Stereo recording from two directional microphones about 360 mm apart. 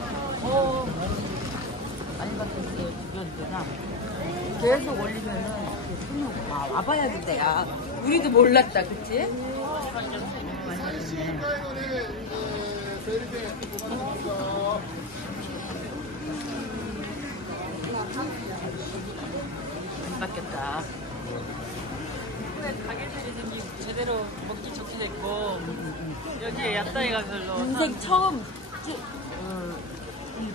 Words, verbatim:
어, 많이 바뀌었어요. 주변이나 계속 올리면은 와, 와봐야 된대야. 우리도 몰랐다, 그치? 많이 바뀌었네. 많이 바뀌었다. 가게들이 생기고 제대로 먹기 좋게 됐고 여기에 얕다이가 별로 인생 처음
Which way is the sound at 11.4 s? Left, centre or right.
Centre.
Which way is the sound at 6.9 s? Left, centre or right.
Left.